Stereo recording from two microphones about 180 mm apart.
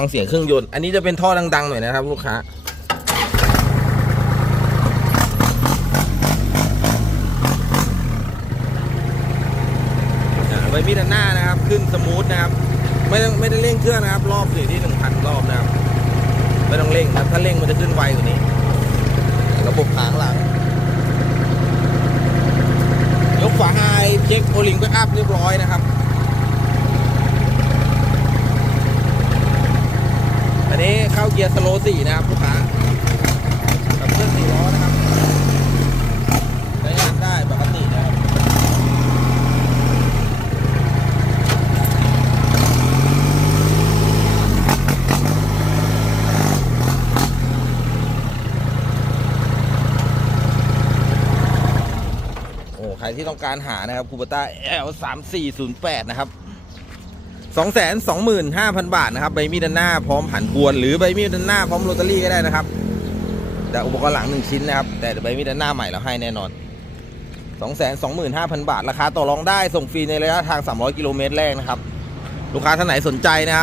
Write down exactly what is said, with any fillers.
ฟังเสียงเครื่องยนต์อันนี้จะเป็นท่อดังๆหน่อยนะครับลูกค้าใบมีดด้านหน้านะครับขึ้นสมูทนะครับไม่ต้องไม่ได้เร่งเครื่องนะครับรอบอยู่ที่หนึ่งพันรอบนะครับไม่ต้องเร่งนะถ้าเร่งมันจะขึ้นไวกว่านี้ระบบหางหลังยกฝาไฮเช็คโอลิงแบ็กอัพเรียบร้อยนะครับอันนี้เข้าเกียร์สโลว์สี่นะครับลูกค้ากับเครื่องสี่ล้อนะครับใช้งานได้ปกตินะครับใครที่ต้องการหานะครับคูปต้า แอล สามสี่ศูนย์แปด นะครับ สองแสนสองหมื่นห้าพัน บาทนะครับใบมีดด้านหน้าพร้อมผันพวนหรือใบมีดด้านหน้าพร้อมโรตารี่ก็ได้นะครับแต่อุปกรณ์หลังหนึ่งชิ้นนะครับแต่ใบมีดด้านหน้าใหม่เราให้แน่นอน สองแสนสองหมื่นห้าพัน บาทราคาต่อรองได้ส่งฟรีในระยะทางสามร้อยกิโลเมตรแรกนะครับลูกค้าท่านไหนสนใจนะครับ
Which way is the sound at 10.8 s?
10° left (ahead or behind).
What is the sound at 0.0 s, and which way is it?
Speech, 40° left (ahead or behind).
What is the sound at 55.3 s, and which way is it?
Speech, 5° left (ahead or behind).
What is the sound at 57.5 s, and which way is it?
Speech, 10° left (ahead or behind).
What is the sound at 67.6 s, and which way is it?
Speech, 20° left (ahead or behind).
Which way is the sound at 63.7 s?
15° left (ahead or behind).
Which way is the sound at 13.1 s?
10° left (ahead or behind).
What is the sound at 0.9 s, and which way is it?
Speech, 5° right (ahead or behind).